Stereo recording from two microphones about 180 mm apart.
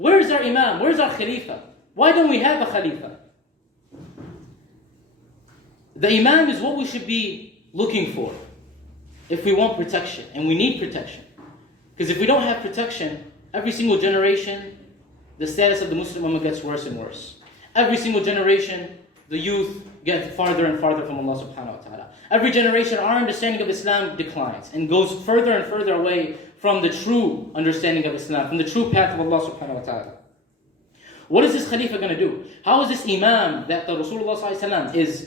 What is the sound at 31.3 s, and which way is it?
Speech, 40° left (ahead or behind).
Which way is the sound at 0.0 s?
40° left (ahead or behind).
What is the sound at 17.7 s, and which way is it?
A man's voice, 40° left (ahead or behind).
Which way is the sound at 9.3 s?
40° left (ahead or behind).